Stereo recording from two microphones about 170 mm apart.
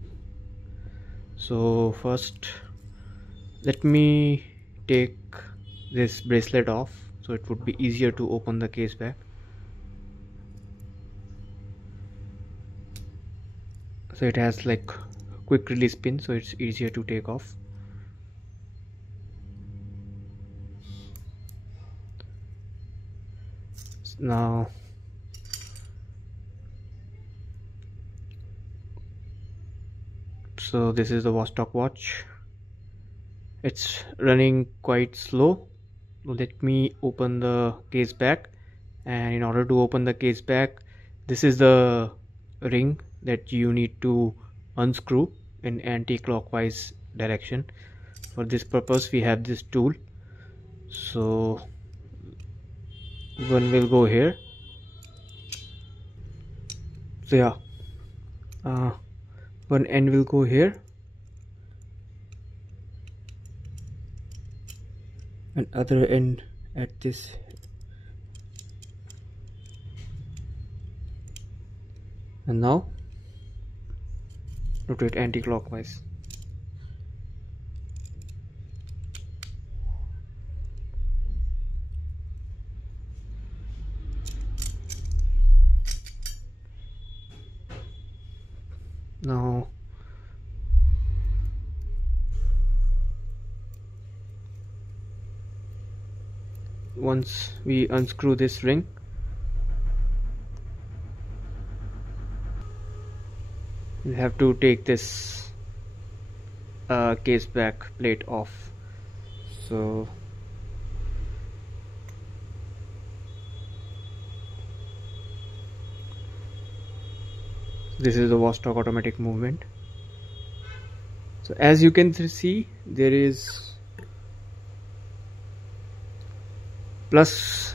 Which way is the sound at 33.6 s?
10° right (ahead or behind).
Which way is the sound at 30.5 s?
15° right (ahead or behind).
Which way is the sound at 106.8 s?
15° right (ahead or behind).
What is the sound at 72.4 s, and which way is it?
Speech, 35° right (ahead or behind).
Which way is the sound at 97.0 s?
15° right (ahead or behind).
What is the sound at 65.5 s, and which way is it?
Speech, 40° right (ahead or behind).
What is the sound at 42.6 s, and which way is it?
Speech, 10° right (ahead or behind).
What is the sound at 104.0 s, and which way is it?
Speech, 10° right (ahead or behind).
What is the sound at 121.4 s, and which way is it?
Speech, 20° right (ahead or behind).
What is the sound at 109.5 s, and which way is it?
Speech, 25° right (ahead or behind).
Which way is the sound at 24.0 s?
15° right (ahead or behind).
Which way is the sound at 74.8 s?
15° right (ahead or behind).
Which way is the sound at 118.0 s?
15° right (ahead or behind).